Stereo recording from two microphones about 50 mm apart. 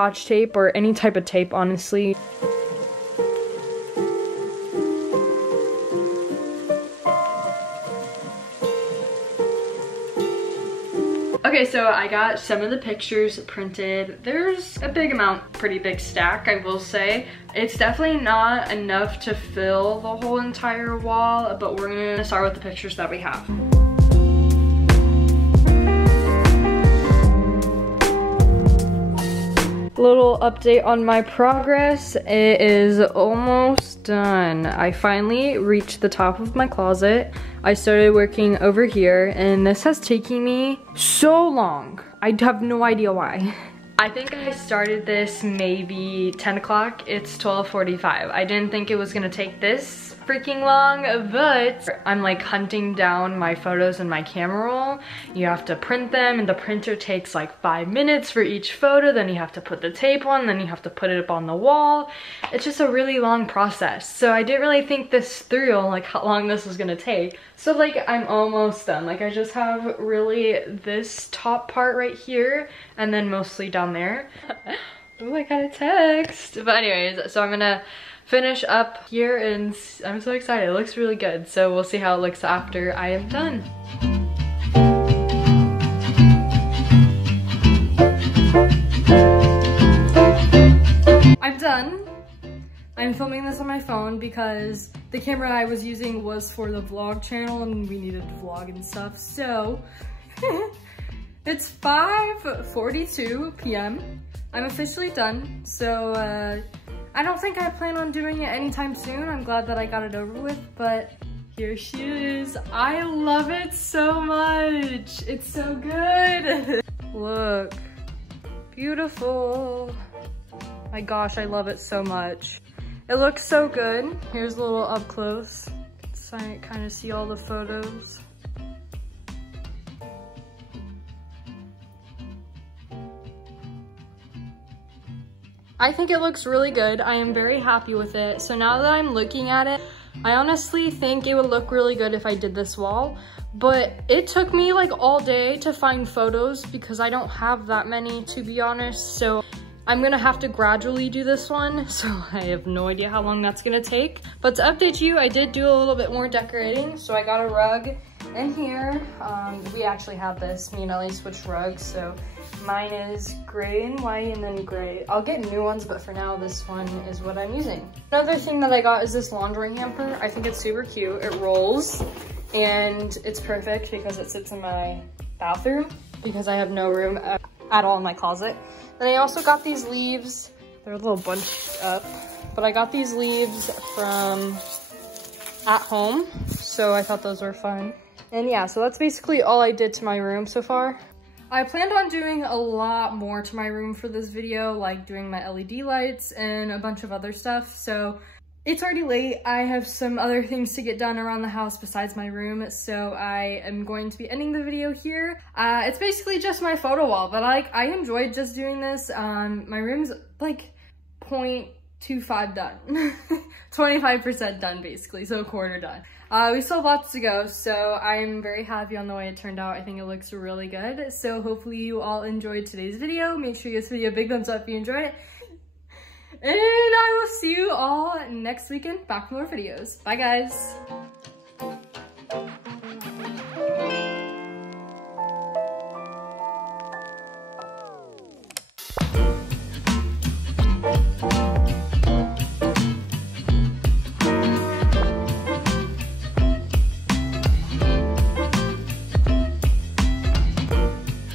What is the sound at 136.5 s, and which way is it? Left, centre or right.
Speech, right.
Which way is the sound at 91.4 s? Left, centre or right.
Left.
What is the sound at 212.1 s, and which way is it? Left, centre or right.
A woman's voice, left.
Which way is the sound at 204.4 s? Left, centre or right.
Left.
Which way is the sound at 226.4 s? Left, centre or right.
Left.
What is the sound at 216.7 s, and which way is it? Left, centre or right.
Speech, left.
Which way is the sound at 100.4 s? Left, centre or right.
Left.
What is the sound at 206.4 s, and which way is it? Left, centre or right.
A woman's voice, left.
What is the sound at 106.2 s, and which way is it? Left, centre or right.
Music, left.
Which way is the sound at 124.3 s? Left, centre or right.
Right.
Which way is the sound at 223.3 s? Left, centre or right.
Left.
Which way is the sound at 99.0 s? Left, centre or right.
Left.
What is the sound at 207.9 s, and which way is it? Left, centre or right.
Speech, left.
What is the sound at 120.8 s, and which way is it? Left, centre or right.
Speech, right.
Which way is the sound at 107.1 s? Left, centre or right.
Left.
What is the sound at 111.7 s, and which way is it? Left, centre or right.
A woman's voice, centre.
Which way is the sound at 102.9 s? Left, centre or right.
Left.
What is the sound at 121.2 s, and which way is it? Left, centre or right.
Speech, right.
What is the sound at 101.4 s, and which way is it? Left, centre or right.
A woman's voice, left.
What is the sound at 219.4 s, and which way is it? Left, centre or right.
Speech, centre.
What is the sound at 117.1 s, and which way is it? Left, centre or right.
Speech, right.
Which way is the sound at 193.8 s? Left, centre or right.
Left.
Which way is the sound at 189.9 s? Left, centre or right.
Right.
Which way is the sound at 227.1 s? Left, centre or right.
Left.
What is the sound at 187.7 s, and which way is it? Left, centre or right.
Speech, right.